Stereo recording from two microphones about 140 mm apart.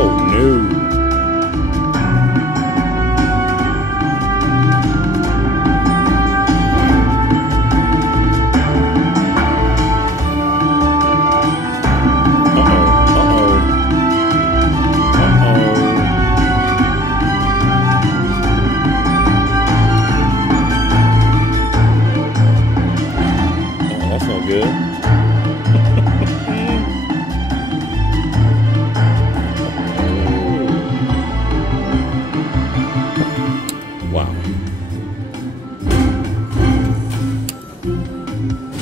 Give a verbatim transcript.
Good. Wow.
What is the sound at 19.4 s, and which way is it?
Music, 25° right (ahead or behind).